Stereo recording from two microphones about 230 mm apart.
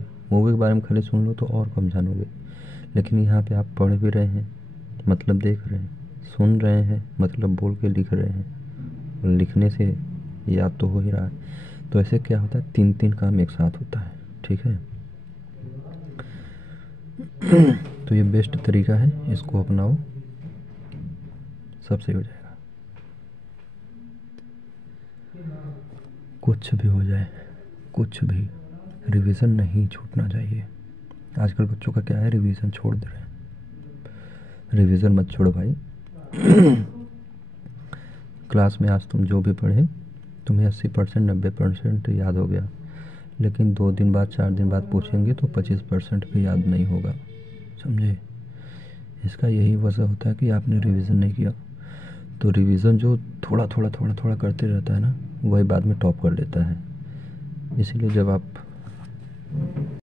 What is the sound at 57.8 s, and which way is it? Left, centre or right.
Speech, centre.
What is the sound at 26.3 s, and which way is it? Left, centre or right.
Speech, centre.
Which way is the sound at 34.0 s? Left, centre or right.
Centre.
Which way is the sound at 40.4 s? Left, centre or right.
Centre.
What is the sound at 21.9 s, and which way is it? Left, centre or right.
Speech, centre.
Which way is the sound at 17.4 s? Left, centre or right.
Centre.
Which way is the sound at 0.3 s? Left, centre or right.
Centre.